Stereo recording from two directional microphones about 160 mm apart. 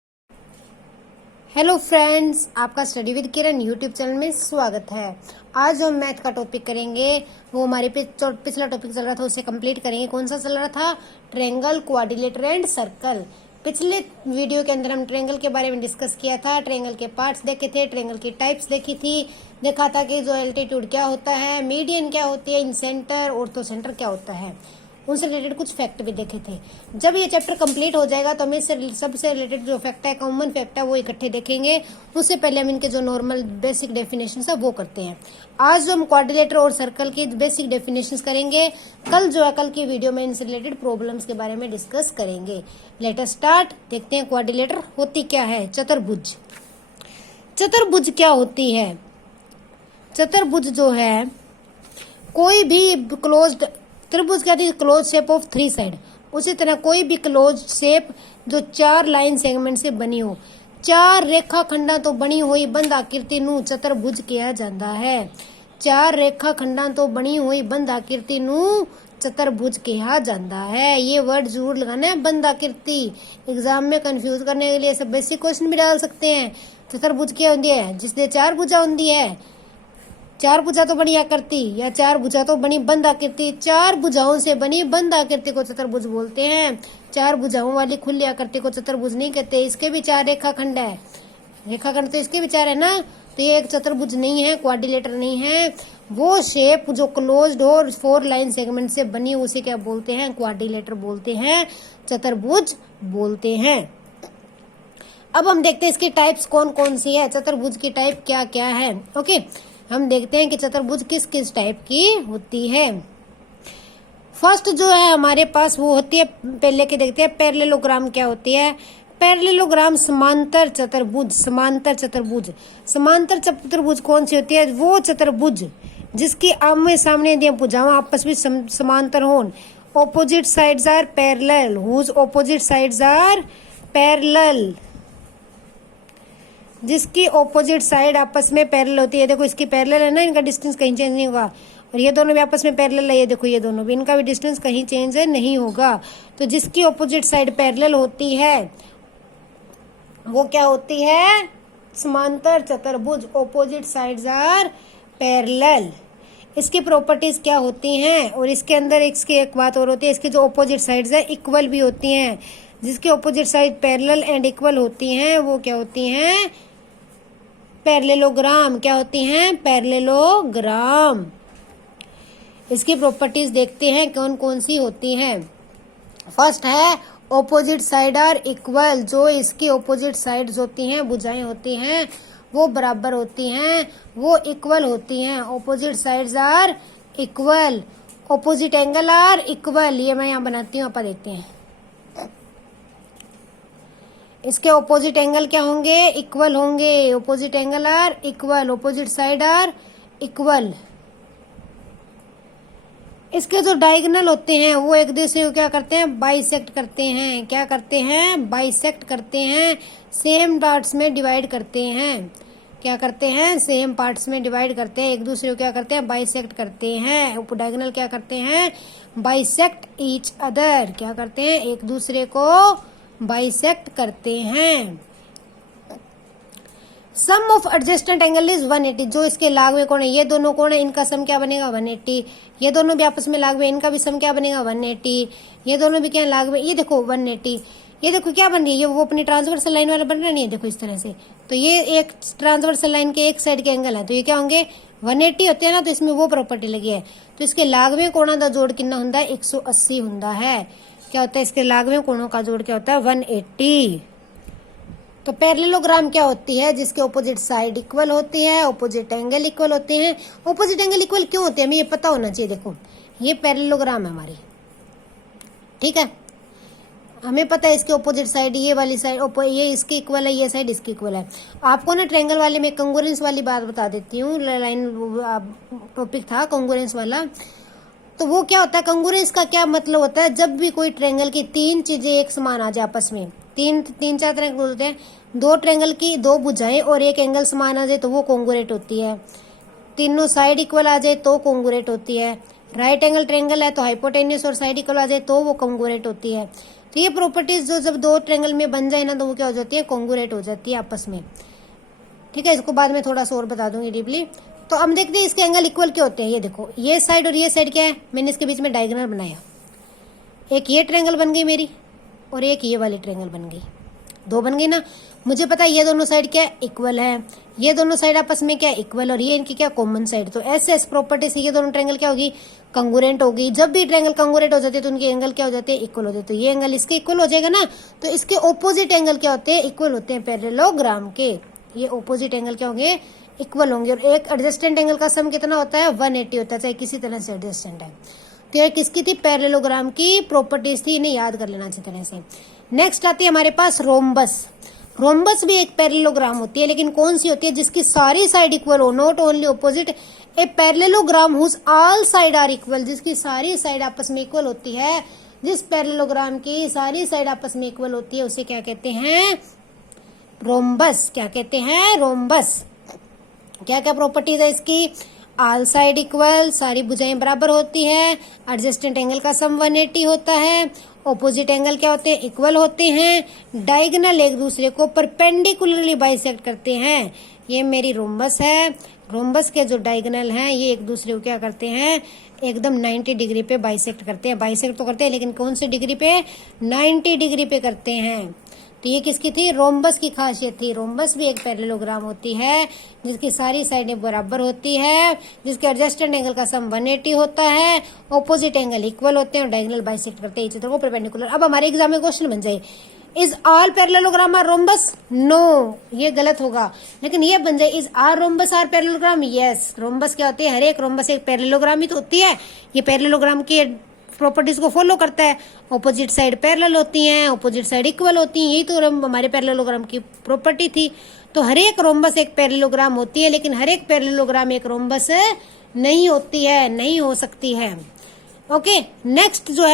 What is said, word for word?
Hello friends, आपका study with Kiran YouTube channel में स्वागत है। आज हम मैथ का टॉपिक करेंगे। वो हमारे पिछला टॉपिक चल रहा था, उसे कंप्लीट करेंगे। कौन सा चल रहा था? Triangle, quadrilateral and circle. पिछले वीडियो के अंदर हम ट्रायंगल के बारे में डिस्कस किया था, ट्रायंगल के पार्ट्स देखे थे, ट्रायंगल की टाइप्स देखी थी, देखा था कि जो एल्टीट्यूड क्या होता है, मीडियन क्या होती है, इन सेंटर, ऑर्थो सेंटर क्या होता है, उनसे रिलेटेड कुछ फैक्ट भी देखे थे। जब ये चैप्टर कंप्लीट हो जाएगा तो हम इससे सबसे रिलेटेड जो फैक्ट है, कॉमन फैक्ट है, वो इकट्ठे देखेंगे। उससे पहले हम इनके जो नॉर्मल बेसिक डेफिनेशन है वो करते हैं। आज जो हम क्वाड्रिलेटरल और सर्कल की बेसिक डेफिनेशन करेंगे, कल जो है कल की वीडियो में इनसे रिलेटेड प्रॉब्लम्स के बारे में डिस्कस करेंगे। Let us start. देखते हैं क्वाड्रिलेटर होती क्या है। चतुर्भुज। चतुर्भुज क्या होती है? चतुर्भुज जो है कोई भी क्लोज्ड, त्रिभुज क्या थी? Close shape of three side. उसी तरह कोई भी क्लोज शेप जो चार लाइन सेगमेंट से बनी हो, चार रेखा खंडा तो बनी हुई बंद आकृति नू चतुर्भुज किया जाता है। चार रेखा खंडा तो बनी हुई बंद आकृति नू चतुर्भुज कहा जाता है। ये वर्ड जरूर लगाना है, बंद आकृति। एग्जाम में कंफ्यूज करने के लिए सब बेसिक क्वेश्चन भी डाल सकते हैं। चतुर्भुज क्या होती है? जिससे चार भुजा होती है। चार भुजा तो बनी आकृति या चार भुजा तो बनी बंद आकृति। चार भुजाओं से बनी बंद आकृति को चतुर्भुज बोलते हैं। चार भुजाओं वाली खुली आकृति को चतुर्भुज नहीं कहते। इसके भी चार रेखाखंड है। रेखाखंड तो इसके भी चार है ना, तो ये एक चतुर्भुज नहीं है, क्वाड्रिलेटर नहीं है। वो शेप जो क्लोज्ड और फोर लाइन सेगमेंट से बनी उसे क्या बोलते हैं? क्वाड्रिलेटर बोलते हैं, चतुर्भुज बोलते हैं। अब हम देखते हैं इसकी टाइप्स कौन कौन सी है, चतुर्भुज की टाइप क्या क्या है। ओके, हम देखते हैं कि चतुर्भुज किस किस टाइप की होती है। फर्स्ट जो है हमारे पास वो होती है, पहले के देखते हैं पैरेललोग्राम क्या होती है। पैरेललोग्राम समांतर चतुर्भुज। समांतर चतुर्भुज समांतर चतुर्भुज कौन सी होती है? वो चतुर्भुज जिसकी आमने सामने दिया भुजाएं आपस में समांतर हो। Opposite sides are parallel. Whose opposite sides are parallel. जिसकी ऑपोजिट साइड आपस में पैरेलल होती है। देखो इसकी पैरेलल है ना, इनका डिस्टेंस कहीं चेंज नहीं होगा। और ये दोनों भी आपस में पैरेलल है। ये देखो ये दोनों भी, इनका भी डिस्टेंस कहीं चेंज नहीं होगा। तो जिसकी ऑपोजिट साइड पैरेलल होती है वो क्या होती है? समांतर चतुर्भुज। Opposite sides are parallel. इसकी प्रॉपर्टीज क्या होती हैं? और इसके अंदर इसकी एक बात और होती है, इसकी जो ऑपोजिट साइड्स है इक्वल भी होती हैं। जिसकी opposite side parallel and equal होती हैं वो क्या होती हैं? पैरेललोग्राम। क्या होती हैं? पैरेललोग्राम। इसकी प्रॉपर्टीज देखते हैं कौन कौन सी होती हैं। फर्स्ट है ऑपोजिट साइड आर इक्वल। जो इसकी ऑपोजिट साइड्स होती हैं, भुजाएं होती हैं, वो बराबर होती हैं, वो इक्वल होती हैं। Opposite sides are equal. Opposite angle are equal. ये मैं यहाँ बनाती हूँ, आप देखते हैं। इसके ऑपोजिट एंगल क्या होंगे? इक्वल होंगे। Opposite angle are equal. Opposite side are equal. इसके जो डायगोनल होते हैं वो एक दूसरे को क्या करते हैं? बाइसेक्ट करते हैं। क्या करते हैं? बाइसेक्ट करते हैं। सेम पार्ट्स में डिवाइड करते हैं। क्या करते हैं? सेम पार्ट्स में डिवाइड करते हैं। एक दूसरे को क्या करते हैं? बाइसेक्ट करते हैं। डायगोनल क्या करते हैं? Bisect each other. क्या करते हैं? एक दूसरे को बाइसेक्ट करते हैं। सम of एडजेस्टेंट angle is one eighty, जो इसके लागू कोण है, ये दोनों कोण है, इनका सम क्या बनेगा वन एटी, ये दोनों भी आपस में लागू है, इनका भी सम क्या बनेगा वन एटी, ये दोनों भी क्या लागू है, ये देखो वन एटी, ये देखो क्या बन रही है, ये वो अपनी ट्रांसवर्सल लाइन वाला बन रहा नहीं है, देखो इस तरह से, तो ये एक ट्रांसवर्सल लाइन के एक साइड के एंगल है, तो ये क्या होंगे वन एटी होते हैं ना, तो इसमें वो प्रॉपर्टी लगी है, तो इसके लागवे कोणों का जोड़ कितना होता है एक सौ अस्सी होता है, क्या होता है इसके लागवे कोणों का जोड़ क्या होता है वन एटी। तो पैरेललोग्राम क्या होती है, जिसके ऑपोजिट साइड इक्वल होती है, ऑपोजिट एंगल इक्वल होते हैं। ऑपोजिट एंगल इक्वल क्यों होते हैं हमें ये पता होना चाहिए। देखो ये पैरेललोग्राम है हमारी, ठीक है, हमें पता है इसके ऑपोजिट साइड, ये वाली साइड ये इसके इक्वल है, ये साइड इसके इक्वल है। आपको ना ट्रायंगल वाले में कंग्रुएंस वाली बात बता देती हूँ, लाइन टॉपिक था कंग्रुएंस वाला, तो वो क्या होता है कंग्रुएंस का क्या मतलब होता है, जब भी कोई ट्रायंगल की तीन चीजें एक समान आ जाए आपस में, तीन तीन चार ट्रायंगल होते हैं, दो ट्रायंगल की दो भुजाएं और एक एंगल समान आ जाए तो वो कॉन्ग्रुएंट होती है, तीनों साइड इक्वल आ जाए तो कॉन्ग्रुएंट होती है, राइट एंगल ट्रायंगल है तो हाइपोटेन्यूस और साइड इक्वल आ जाए तो वो कॉन्ग्रुएंट होती है। तो ये प्रॉपर्टीज जो जब दो ट्रायंगल में बन जाए ना तो वो क्या हो जाती है कॉन्ग्रुएंट हो जाती है आपस में, ठीक है। इसको बाद में थोड़ा सा और बता दूंगी डीपली। तो हम देखते हैं इसके एंगल इक्वल क्या होते हैं। ये देखो ये साइड और ये साइड क्या है, मैंने इसके बीच में डायगोनल बनाया, एक ये ट्रायंगल बन गई मेरी और एक ये वाली ट्रायंगल बन गई, दो बन गई ना। मुझे पता है ये दोनों साइड क्या इक्वल है, ये दोनों साइड आपस में क्या इक्वल और ये इनकी क्या कॉमन साइड, तो ऐसे ऐसे प्रॉपर्टी से ये दोनों ट्रायंगल क्या होगी कॉन्ग्रुएंट होगी। जब भी ट्रायंगल कॉन्ग्रुएंट हो जाते हैं तो उनके एंगल क्या हो जाते हैं इक्वल हो जाते हैं। तो ये एंगल इसके इक्वल हो जाएगा ना, तो इसके ऑपोजिट एंगल क्या होते हैं इक्वल होते हैं पैरेललोग्राम के, ये ऑपोजिट एंगल क्या होंगे इक्वल होंगे। और एक एडजस्टेंट एंगल का सम कितना होता है वन एटी होता है, चाहे किसी तरह से एडजस्टेंट है। तो ये किसकी थी पैरेललोग्राम की प्रॉपर्टीज थी, इन्हें याद कर लेना अच्छी तरह से। नेक्स्ट आती है हमारे पास रोम्बस। रोम्बस भी एक पैरेललोग्राम होती है, लेकिन कौन सी होती है जिसकी सारी साइड इक्वल हो, not only opposite, a parallelogram whose all side are equal, जिसकी सारी साइड आपस में इक्वल होती है, जिस पैरेललोग्राम की सारी साइड आपस में इक्वल होती है उसे क्या कहते हैं रोम्बस। क्या कहते हैं रोम्बस। क्या क्या प्रॉपर्टीज है इसकी, ऑल साइड इक्वल, सारी भुजाएं बराबर होती है, एडजस्टेंट एंगल का सम वन एटी होता है, ऑपोजिट एंगल क्या होते हैं इक्वल होते हैं, डायगोनल एक दूसरे को परपेंडिकुलरली बाइसेक्ट करते हैं। ये मेरी रोम्बस है, रोम्बस के जो डायगोनल हैं ये एक दूसरे को क्या करते हैं एकदम नब्बे डिग्री पे बाइसेक्ट करते हैं। बाइसेक्ट तो करते हैं लेकिन कौन से डिग्री पे, नब्बे डिग्री पे करते हैं। तो ये किसकी थी रोम्बस की खासियत थी। रोम्बस भी एक पैरेललोग्राम होती है जिसकी सारी साइडें बराबर होती है, जिसके एडजस्टेंट एंगल का सम वन एटी होता है, ऑपोजिट एंगल इक्वल होते हैं और डायगोनल बाइसेक्ट करते हैं चित्र को परपेंडिकुलर। अब हमारे एग्जाम में क्वेश्चन बन जाए is all parallelogram are rhombus, no ये गलत होगा, लेकिन ये बन जाए is are rhombus are parallelogram, yes. Rhombus क्या होती है, हर एक रोम्बस एक पैरेललोग्राम ही तो होती है, ये पैरेललोग्राम के प्रॉपर्टीज को फॉलो करता है। ऑपोजिट साइड पैरेलल होती हैं, ऑपोजिट साइड इक्वल होती हैं, यही तो हमारे पैरेललोग्राम की प्रॉपर्टी थी। तो हर एक रोम्बस एक पैरेललोग्राम होती है, लेकिन हर एक पैरेललोग्राम एक रोम्बस नहीं होती है, नहीं हो सकती है। ओके नेक्स्ट जो है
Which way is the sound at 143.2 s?
40° left (ahead or behind).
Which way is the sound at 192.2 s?
20° left (ahead or behind).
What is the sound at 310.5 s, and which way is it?
A woman's voice, 30° left (ahead or behind).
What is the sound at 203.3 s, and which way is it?
A woman's voice, 30° left (ahead or behind).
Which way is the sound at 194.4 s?
25° left (ahead or behind).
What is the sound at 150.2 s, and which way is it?
A woman's voice, 40° left (ahead or behind).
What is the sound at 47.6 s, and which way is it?
A woman's voice, 35° left (ahead or behind).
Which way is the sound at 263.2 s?
25° left (ahead or behind).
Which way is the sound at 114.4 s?
25° left (ahead or behind).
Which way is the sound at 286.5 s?
25° left (ahead or behind).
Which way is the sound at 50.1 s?
30° left (ahead or behind).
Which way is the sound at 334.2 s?
25° left (ahead or behind).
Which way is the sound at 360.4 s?
20° left (ahead or behind).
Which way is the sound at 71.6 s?
25° left (ahead or behind).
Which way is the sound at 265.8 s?
25° left (ahead or behind).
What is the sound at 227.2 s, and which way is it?
A woman's voice, 30° left (ahead or behind).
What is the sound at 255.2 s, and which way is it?
A woman's voice, 30° left (ahead or behind).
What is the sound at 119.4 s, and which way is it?
A woman's voice, 35° left (ahead or behind).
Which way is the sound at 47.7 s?
30° left (ahead or behind).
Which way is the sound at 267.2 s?
25° left (ahead or behind).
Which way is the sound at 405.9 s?
35° left (ahead or behind).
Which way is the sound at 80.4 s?
30° left (ahead or behind).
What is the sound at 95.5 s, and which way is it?
A woman's voice, 25° left (ahead or behind).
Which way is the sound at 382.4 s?
35° left (ahead or behind).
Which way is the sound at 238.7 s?
25° left (ahead or behind).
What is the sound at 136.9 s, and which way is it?
A woman's voice, 40° left (ahead or behind).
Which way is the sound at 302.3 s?
30° left (ahead or behind).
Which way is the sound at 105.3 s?
30° left (ahead or behind).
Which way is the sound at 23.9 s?
30° left (ahead or behind).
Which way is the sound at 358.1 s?
30° left (ahead or behind).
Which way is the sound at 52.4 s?
20° left (ahead or behind).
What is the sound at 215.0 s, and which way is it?
A woman's voice, 30° left (ahead or behind).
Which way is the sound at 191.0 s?
30° left (ahead or behind).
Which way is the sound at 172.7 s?
35° left (ahead or behind).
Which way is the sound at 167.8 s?
40° left (ahead or behind).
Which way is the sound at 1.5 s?
25° left (ahead or behind).